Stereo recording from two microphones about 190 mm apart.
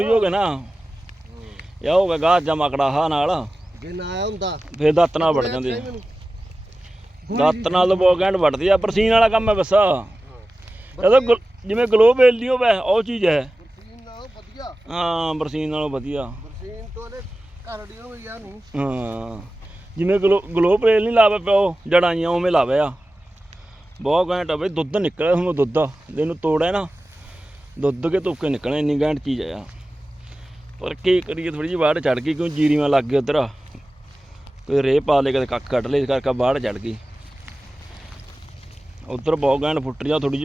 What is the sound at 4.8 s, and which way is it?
Speech, 5° right (ahead or behind).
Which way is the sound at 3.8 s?
60° right (ahead or behind).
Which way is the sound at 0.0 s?
5° right (ahead or behind).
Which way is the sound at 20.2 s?
10° right (ahead or behind).